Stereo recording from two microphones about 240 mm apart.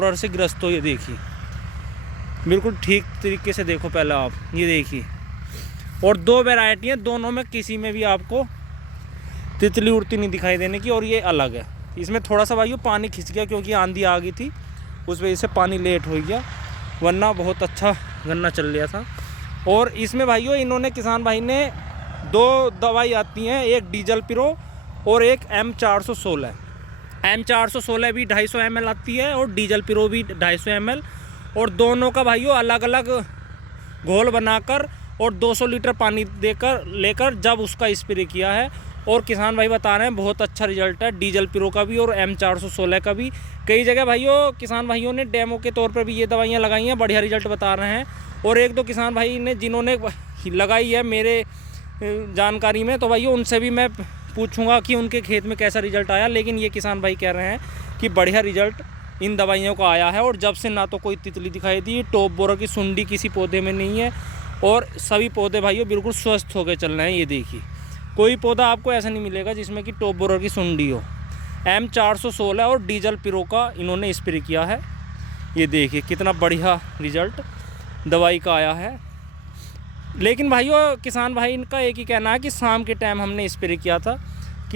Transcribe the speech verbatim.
और से ग्रस्त हो। ये देखिए बिल्कुल ठीक तरीके से देखो पहले आप, ये देखिए। और दो वैरायटी हैं, दोनों में किसी में भी आपको तितली उड़ती नहीं दिखाई देने की, और ये अलग है। इसमें थोड़ा सा भाइयों पानी खिंच गया क्योंकि आंधी आ गई थी, उस वजह से पानी लेट हो गया, वरना बहुत अच्छा गन्ना चल रहा था। और इसमें भाइयों इन्होंने किसान भाई ने दो दवाई आती हैं, एक डीजल पिरो और एक एम चार सौ सोलह। एम चार सौ सोलह भी ढाई सौ एम एल आती है और डीजल पिरो भी ढाई सौ एम एल, और दोनों का भाइयों अलग अलग घोल बनाकर और दो सौ लीटर पानी देकर लेकर जब उसका स्प्रे किया है। और किसान भाई बता रहे हैं बहुत अच्छा रिजल्ट है डीजल पिरो का भी और एम चार सौ सोलह का भी। कई जगह भाइयों किसान भाइयों ने डेमो के तौर पर भी ये दवाइयाँ लगाई हैं, बढ़िया रिजल्ट बता रहे हैं। और एक दो किसान भाई ने जिन्होंने लगाई है मेरे जानकारी में, तो भाइयों उनसे भी मैं पूछूंगा कि उनके खेत में कैसा रिजल्ट आया। लेकिन ये किसान भाई कह रहे हैं कि बढ़िया रिजल्ट इन दवाइयों का आया है, और जब से ना तो कोई तितली दिखाई दी, टॉप बोरा की सुंडी किसी पौधे में नहीं है, और सभी पौधे भाइयों बिल्कुल स्वस्थ होकर चल रहे हैं। ये देखिए कोई पौधा आपको ऐसा नहीं मिलेगा जिसमें कि टॉप बोरा की सुंडी हो। एम चार सौ सोलह और डीजल पिरो का इन्होंने स्प्रे किया है। ये देखिए कितना बढ़िया रिजल्ट दवाई का आया है। लेकिन भाइयों किसान भाई इनका एक ही कहना है कि शाम के टाइम हमने स्प्रे किया था,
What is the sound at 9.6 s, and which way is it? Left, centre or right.
Speech, centre.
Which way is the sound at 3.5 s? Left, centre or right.
Centre.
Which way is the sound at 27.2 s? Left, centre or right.
Centre.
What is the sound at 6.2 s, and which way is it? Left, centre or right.
Speech, centre.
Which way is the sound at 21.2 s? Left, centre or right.
Centre.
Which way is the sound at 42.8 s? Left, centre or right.
Centre.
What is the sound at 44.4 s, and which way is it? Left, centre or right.
Speech, centre.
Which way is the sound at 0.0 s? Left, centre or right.
Centre.